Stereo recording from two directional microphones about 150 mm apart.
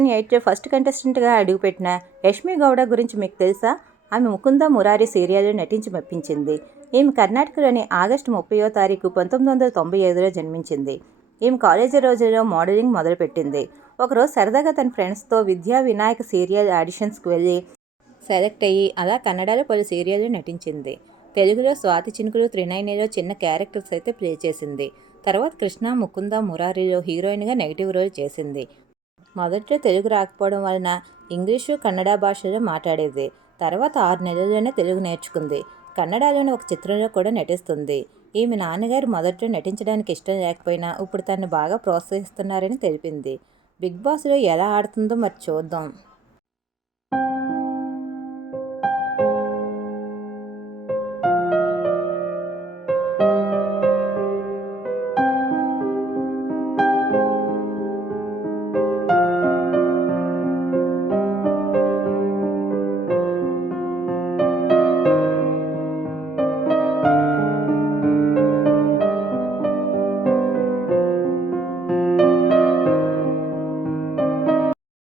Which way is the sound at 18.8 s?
30° right (ahead or behind).